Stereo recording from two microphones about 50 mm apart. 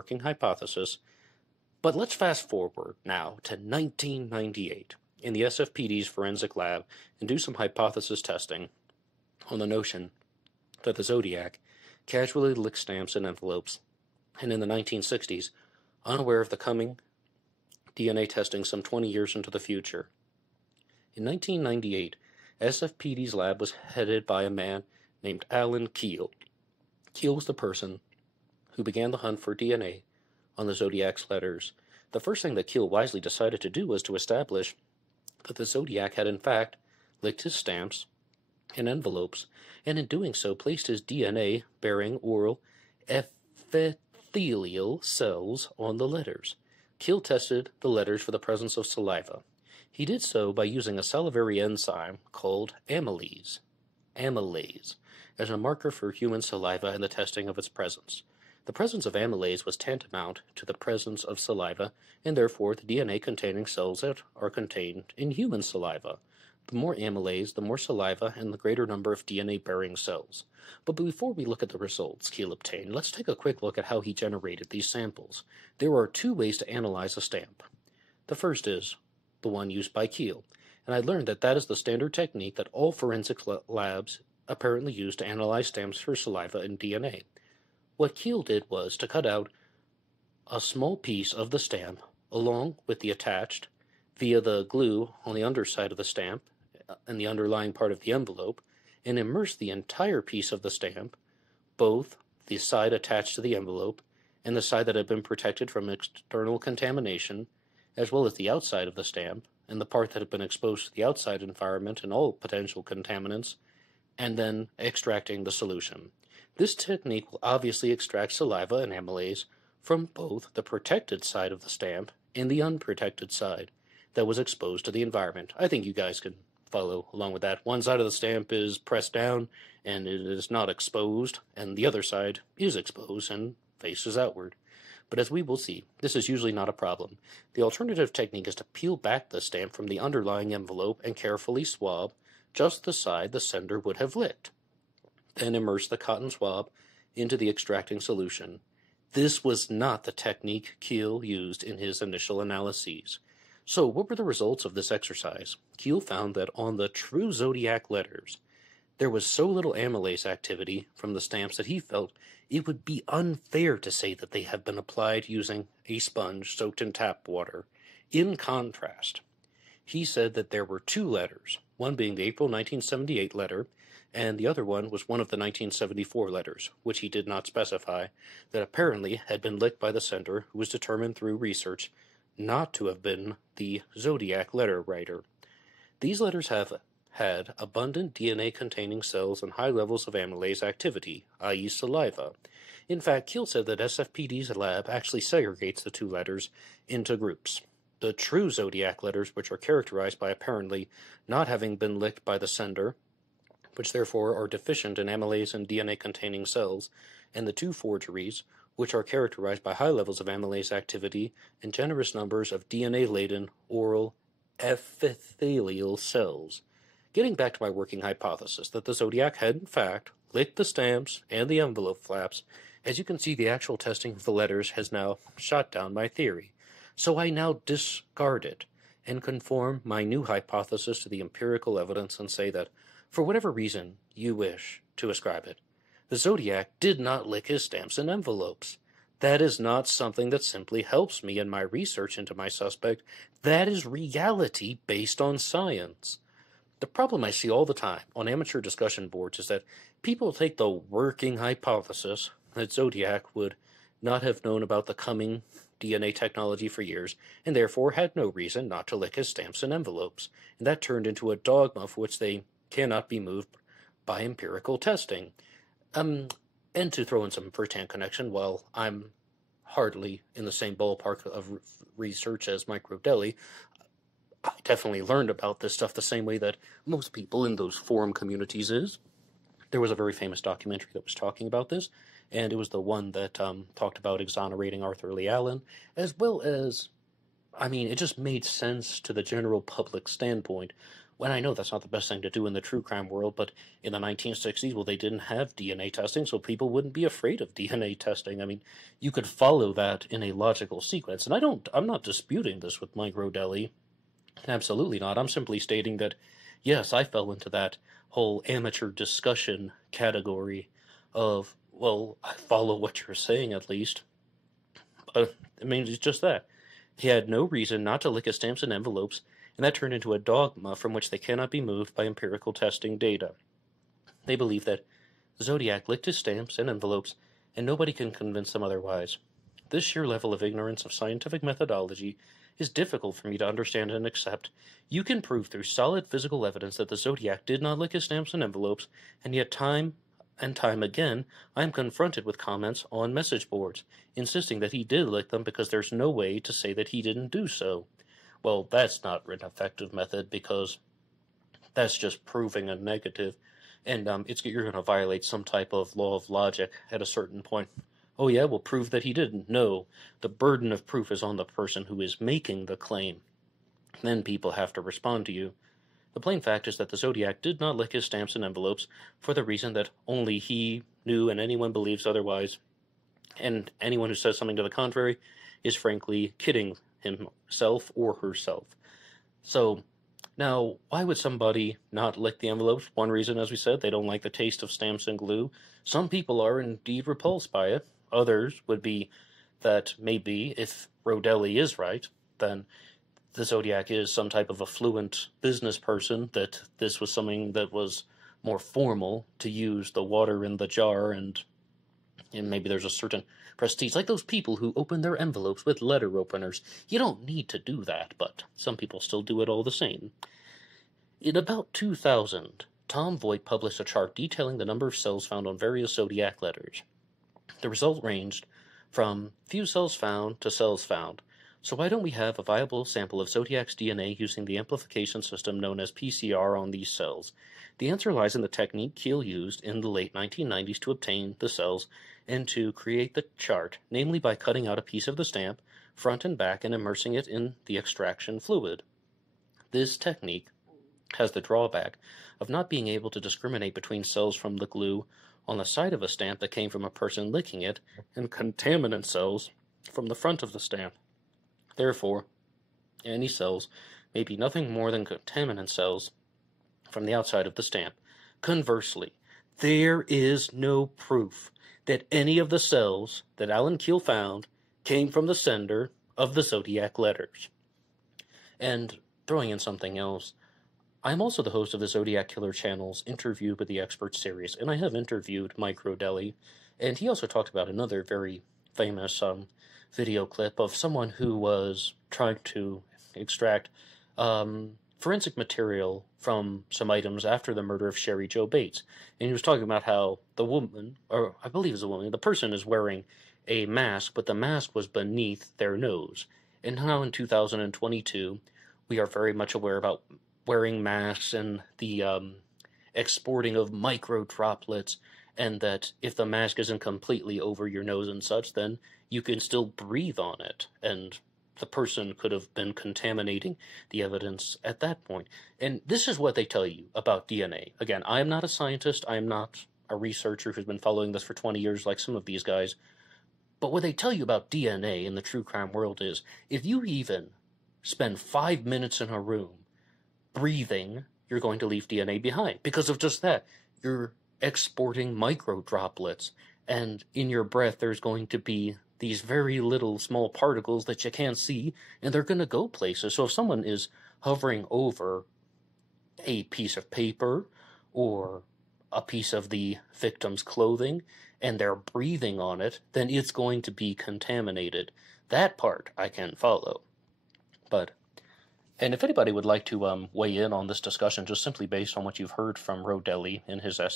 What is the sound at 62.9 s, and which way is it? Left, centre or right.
Speech, right.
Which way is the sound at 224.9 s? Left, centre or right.
Right.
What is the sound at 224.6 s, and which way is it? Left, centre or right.
Speech, right.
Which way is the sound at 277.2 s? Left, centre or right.
Right.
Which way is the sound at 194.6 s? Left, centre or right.
Right.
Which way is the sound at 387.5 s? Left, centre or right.
Centre.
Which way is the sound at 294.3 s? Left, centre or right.
Right.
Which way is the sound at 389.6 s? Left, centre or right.
Right.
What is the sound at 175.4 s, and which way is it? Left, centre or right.
Speech, right.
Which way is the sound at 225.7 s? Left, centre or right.
Right.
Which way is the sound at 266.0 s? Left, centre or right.
Right.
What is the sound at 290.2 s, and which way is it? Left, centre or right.
Speech, centre.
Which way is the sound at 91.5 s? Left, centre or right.
Right.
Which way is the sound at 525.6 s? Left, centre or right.
Centre.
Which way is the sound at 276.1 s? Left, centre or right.
Right.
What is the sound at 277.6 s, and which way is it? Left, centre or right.
Speech, right.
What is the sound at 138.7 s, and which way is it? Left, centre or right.
Speech, right.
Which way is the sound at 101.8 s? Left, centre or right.
Right.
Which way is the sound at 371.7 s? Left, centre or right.
Right.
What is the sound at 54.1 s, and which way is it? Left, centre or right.
Speech, right.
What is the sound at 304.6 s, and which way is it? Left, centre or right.
Speech, right.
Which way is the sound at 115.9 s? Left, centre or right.
Right.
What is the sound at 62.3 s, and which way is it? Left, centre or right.
Speech, right.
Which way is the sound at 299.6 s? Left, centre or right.
Centre.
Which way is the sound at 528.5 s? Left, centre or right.
Centre.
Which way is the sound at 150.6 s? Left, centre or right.
Right.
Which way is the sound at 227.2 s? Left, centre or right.
Right.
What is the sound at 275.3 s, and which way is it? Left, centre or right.
Speech, right.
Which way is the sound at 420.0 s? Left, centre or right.
Centre.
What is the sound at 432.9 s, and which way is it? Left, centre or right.
Speech, centre.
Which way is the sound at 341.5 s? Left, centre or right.
Right.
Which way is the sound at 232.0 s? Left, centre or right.
Right.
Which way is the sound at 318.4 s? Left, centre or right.
Right.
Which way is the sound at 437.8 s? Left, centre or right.
Right.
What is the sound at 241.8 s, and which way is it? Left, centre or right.
Speech, right.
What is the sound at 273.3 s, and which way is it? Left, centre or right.
Speech, right.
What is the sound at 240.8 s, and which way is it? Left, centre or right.
Speech, right.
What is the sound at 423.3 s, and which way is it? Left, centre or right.
Speech, centre.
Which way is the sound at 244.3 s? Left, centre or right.
Right.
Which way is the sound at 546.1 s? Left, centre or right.
Centre.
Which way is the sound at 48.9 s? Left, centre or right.
Right.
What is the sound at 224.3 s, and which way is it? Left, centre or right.
Speech, right.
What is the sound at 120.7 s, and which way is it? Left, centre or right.
Speech, right.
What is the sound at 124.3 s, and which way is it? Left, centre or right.
Speech, right.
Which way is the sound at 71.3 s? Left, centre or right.
Right.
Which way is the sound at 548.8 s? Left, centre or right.
Centre.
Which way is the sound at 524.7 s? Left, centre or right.
Centre.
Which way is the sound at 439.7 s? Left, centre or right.
Right.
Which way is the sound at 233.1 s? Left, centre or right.
Right.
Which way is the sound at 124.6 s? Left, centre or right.
Right.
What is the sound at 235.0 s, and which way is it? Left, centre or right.
Speech, right.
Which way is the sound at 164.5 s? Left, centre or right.
Right.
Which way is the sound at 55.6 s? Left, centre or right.
Right.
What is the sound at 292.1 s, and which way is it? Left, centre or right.
Speech, centre.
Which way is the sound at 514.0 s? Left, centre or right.
Centre.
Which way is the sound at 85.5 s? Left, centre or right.
Right.